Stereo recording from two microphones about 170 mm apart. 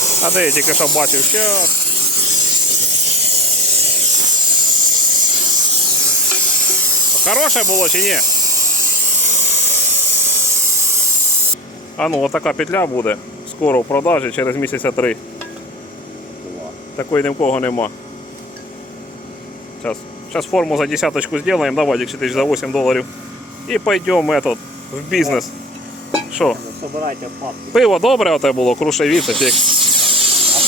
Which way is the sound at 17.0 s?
10° left (ahead or behind).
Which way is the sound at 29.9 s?
30° right (ahead or behind).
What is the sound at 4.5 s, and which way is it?
Hiss, 55° right (ahead or behind).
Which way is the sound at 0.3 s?
5° right (ahead or behind).